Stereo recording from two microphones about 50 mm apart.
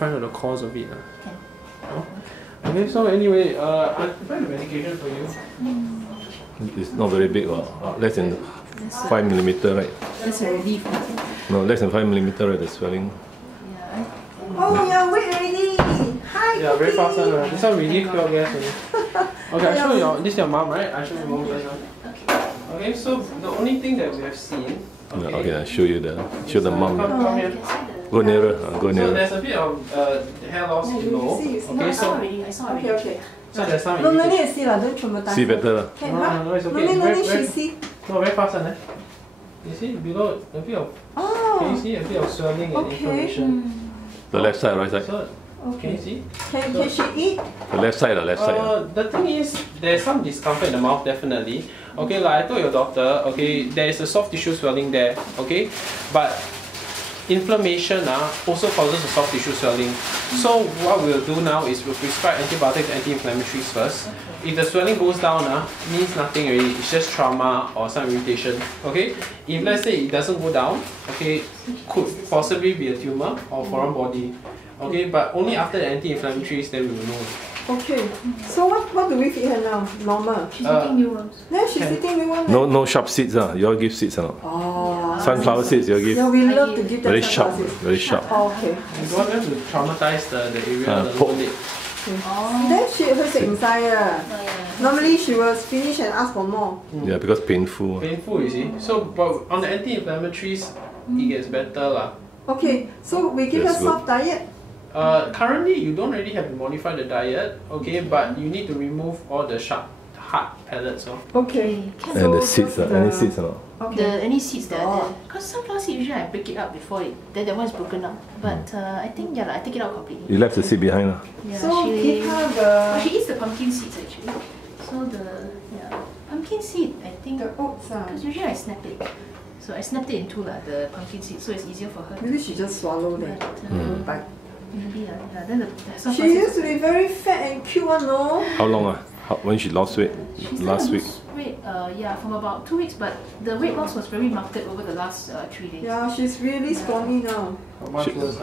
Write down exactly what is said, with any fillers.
find out the cause of it. Uh. Can. Oh. Okay, so anyway, uh, I prepared the medication for you. Mm. It's not very big, uh, less than five millimeter, right? That's a relief. No, less than five millimeter, right? The swelling. Yeah. Oh, yeah, wait already. Hi. Yeah, very fast one. Uh. This one we give pure gas only. Okay, I show you. This is your mom, right? I show you mom first. Okay. Okay, so the only thing that we have seen. Okay, no, okay, I'll show you the show the mom. Come, come here. Go nearer. Uh, go nearer. So there's a bit of uh, hair loss below. Okay, so I saw already. Okay, okay. So there's some. No, no need to see lah. Don't traumatize. See better lah. No, no, no, it's okay. No, no, no, she see. No, very fast one, eh? You see below a bit of. Oh. Can you see a bit of swelling and inflammation? The left side, right side. So, okay. Can you see? Can, so, can she eat? The left side, the left side. Uh, the thing is, there's some discomfort in the mouth, definitely. Okay, like I told your doctor, okay, there is a soft tissue swelling there, okay, but inflammation uh, also causes a soft tissue swelling. So what we'll do now is we'll prescribe antibiotics, anti-inflammatories first. If the swelling goes down, uh, means nothing really, it's just trauma or some irritation, okay? If let's say it doesn't go down, okay, could possibly be a tumor or foreign body, okay, but only after the anti-inflammatories then we will know. Okay, so what, what do we feed her now? Normal? She's uh, eating mealworms. Yeah, she's okay. eating mealworms. No, no sharp seeds, uh. You all give seeds or not? Oh. Sunflower seeds, you all give? Yeah, we love to give them very sharp, seeds. Very sharp. Oh, okay. You don't want them to traumatize the, the area uh, the lower leg. Okay. Oh. Then she has inside. Uh. Normally she will finish and ask for more. Mm. Yeah, because painful. Painful, you see. So, but on the anti-inflammatories, mm. it gets better lah. Okay, so we give That's her soft good. diet. Uh, currently, you don't really have to modify the diet, okay, but you need to remove all the sharp, hard pellets. Oh. Okay. And so the seeds, uh, the... any seeds or not? Okay. The any seeds that are there. Because sunflower seeds usually I break it up before it, then that one is broken up. But uh, I think yeah, I take it out completely. You left the seed behind, uh. Yeah, so she, give her the. Well, she eats the pumpkin seeds actually. So the yeah pumpkin seed, I think. The oats, uh. Because usually I snap it. So I snapped it in two lah, the pumpkin seed, so it's easier for her. Maybe she just swallowed it. Mm. But maybe uh, yeah. Then the, the she used to be very fat and cute, one, no? How long ah? Uh? When she lost weight? She's last week. Weight, uh, yeah, from about two weeks. But the weight loss was very marked over the last uh, three days. Yeah, she's really scrawny now. How much was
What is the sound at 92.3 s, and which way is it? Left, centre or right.
Speech, left.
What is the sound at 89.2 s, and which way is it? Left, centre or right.
Speech, centre.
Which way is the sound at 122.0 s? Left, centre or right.
Left.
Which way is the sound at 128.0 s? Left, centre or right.
Centre.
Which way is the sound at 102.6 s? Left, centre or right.
Left.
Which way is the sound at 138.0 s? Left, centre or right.
Left.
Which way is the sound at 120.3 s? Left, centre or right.
Left.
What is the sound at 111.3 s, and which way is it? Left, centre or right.
Speech, left.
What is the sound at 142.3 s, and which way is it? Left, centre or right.
Speech, left.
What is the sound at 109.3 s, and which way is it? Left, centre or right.
Speech, centre.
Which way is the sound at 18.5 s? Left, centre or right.
Left.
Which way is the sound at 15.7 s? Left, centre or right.
Centre.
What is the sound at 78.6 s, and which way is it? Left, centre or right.
A woman's voice, left.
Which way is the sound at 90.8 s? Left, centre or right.
Centre.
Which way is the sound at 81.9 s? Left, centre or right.
Left.